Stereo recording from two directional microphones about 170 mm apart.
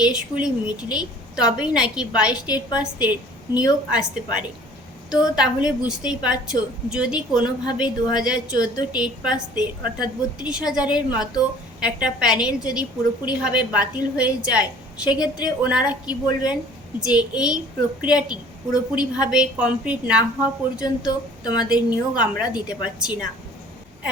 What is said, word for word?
টেস্টগুলি মিটলেই তবেই নাকি by state পাসদের নিয়োগ আসতে পারে। তো তাহলে বুঝতেই পারছো, যদি কোনোভাবে দু হাজার চোদ্দো টেট পাসদের অর্থাৎ বত্রিশ হাজারের মতো একটা প্যানেল যদি পুরোপুরিভাবে বাতিল হয়ে যায়, সেক্ষেত্রে ওনারা কি বলবেন যে এই প্রক্রিয়াটি পুরোপুরিভাবে কমপ্লিট না হওয়া পর্যন্ত তোমাদের নিয়োগ আমরা দিতে পারছি না।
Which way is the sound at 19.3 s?
5° right (ahead or behind).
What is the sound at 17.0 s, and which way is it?
A woman's voice, 5° right (ahead or behind).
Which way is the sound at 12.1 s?
5° right (ahead or behind).